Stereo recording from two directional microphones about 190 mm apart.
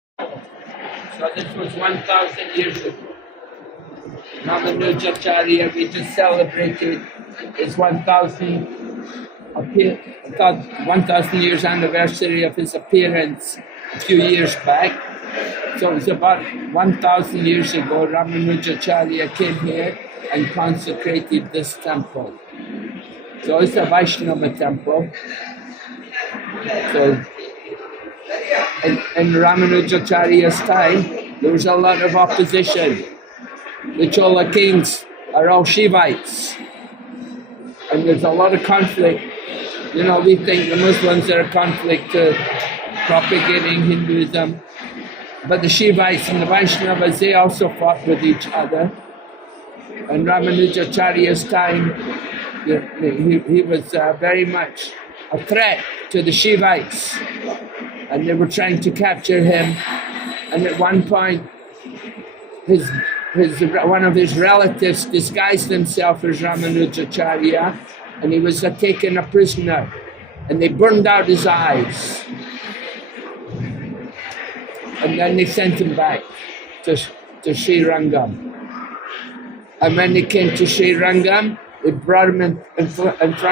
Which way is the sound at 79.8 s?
65° right (ahead or behind).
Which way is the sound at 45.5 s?
65° right (ahead or behind).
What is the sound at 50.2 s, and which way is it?
A man's voice, 65° right (ahead or behind).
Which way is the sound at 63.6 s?
70° right (ahead or behind).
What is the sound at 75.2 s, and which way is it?
A man's voice, 65° right (ahead or behind).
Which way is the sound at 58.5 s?
70° right (ahead or behind).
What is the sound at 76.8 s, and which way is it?
Speech, 65° right (ahead or behind).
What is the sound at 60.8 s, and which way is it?
Speech, 45° right (ahead or behind).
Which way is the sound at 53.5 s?
65° right (ahead or behind).